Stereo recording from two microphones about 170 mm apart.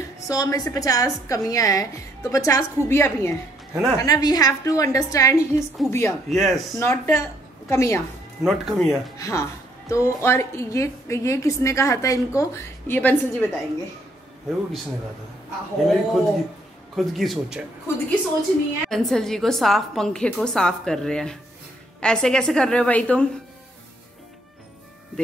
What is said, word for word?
सौ में से पचास कमियां हैं तो पचास खूबियां भी हैं, है ना? है ना? We have to understand his खूबियां, यस, नॉट कमियां, नॉट कमियां। हाँ, तो और ये ये किसने कहा था इनको, ये बंसल जी बताएंगे। वो किसने कहा था? ये मेरी खुद की खुद की सोच है। खुद की सोच नहीं है। बंसल जी को साफ पंखे को साफ कर रहे हैं। ऐसे कैसे कर रहे हो भाई तुम?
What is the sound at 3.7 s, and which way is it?
Speech, centre (ahead or behind).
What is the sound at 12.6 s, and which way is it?
A woman's voice, 15° left (ahead or behind).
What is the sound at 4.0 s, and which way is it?
A woman's voice, 20° left (ahead or behind).